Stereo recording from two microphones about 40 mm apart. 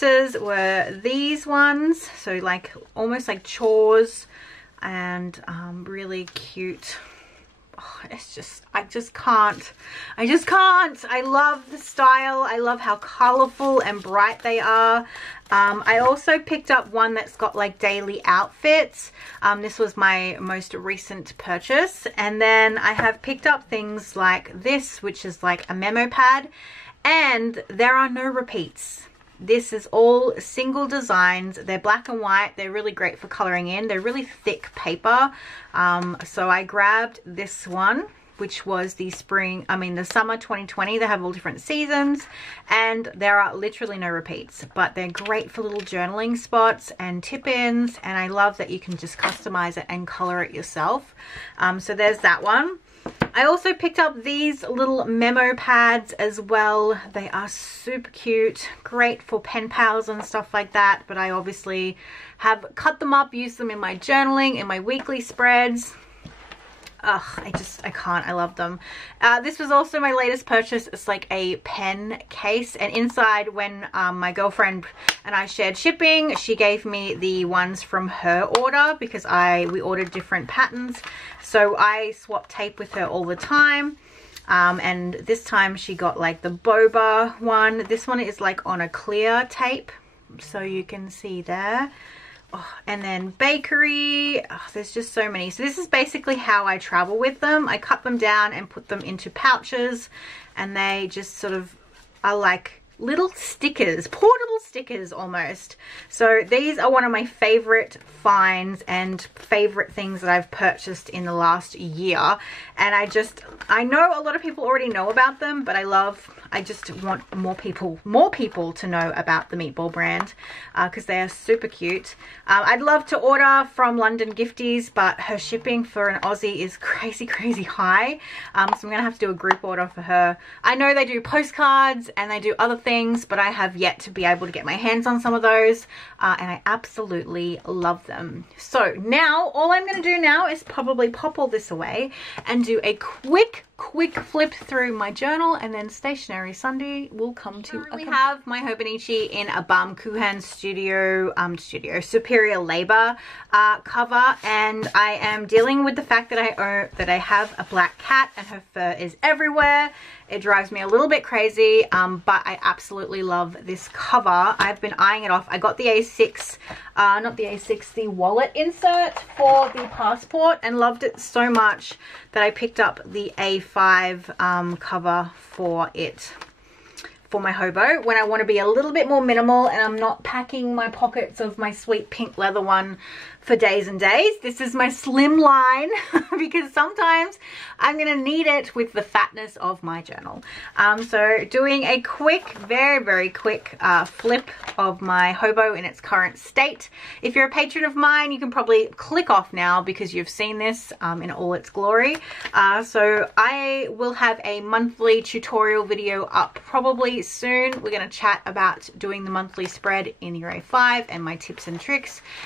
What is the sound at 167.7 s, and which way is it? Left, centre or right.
Speech, left.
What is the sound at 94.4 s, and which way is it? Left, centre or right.
A woman's voice, centre.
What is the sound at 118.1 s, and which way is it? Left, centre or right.
A woman's voice, centre.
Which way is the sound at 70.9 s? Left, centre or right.
Centre.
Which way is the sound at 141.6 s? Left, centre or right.
Centre.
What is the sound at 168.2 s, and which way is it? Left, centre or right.
Speech, left.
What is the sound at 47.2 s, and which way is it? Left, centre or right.
Speech, centre.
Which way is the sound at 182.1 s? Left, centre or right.
Centre.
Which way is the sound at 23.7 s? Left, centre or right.
Centre.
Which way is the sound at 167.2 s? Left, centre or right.
Centre.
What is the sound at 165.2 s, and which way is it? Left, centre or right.
Speech, centre.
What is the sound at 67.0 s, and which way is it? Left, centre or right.
Speech, centre.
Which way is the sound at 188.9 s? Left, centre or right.
Centre.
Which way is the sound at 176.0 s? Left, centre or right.
Centre.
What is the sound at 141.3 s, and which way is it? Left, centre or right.
A woman's voice, centre.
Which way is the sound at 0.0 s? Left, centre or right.
Centre.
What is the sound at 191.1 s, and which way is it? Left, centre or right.
A woman's voice, centre.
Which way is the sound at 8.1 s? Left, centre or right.
Centre.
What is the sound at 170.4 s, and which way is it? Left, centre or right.
Speech, centre.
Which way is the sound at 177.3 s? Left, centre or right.
Centre.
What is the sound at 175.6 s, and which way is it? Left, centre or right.
Speech, centre.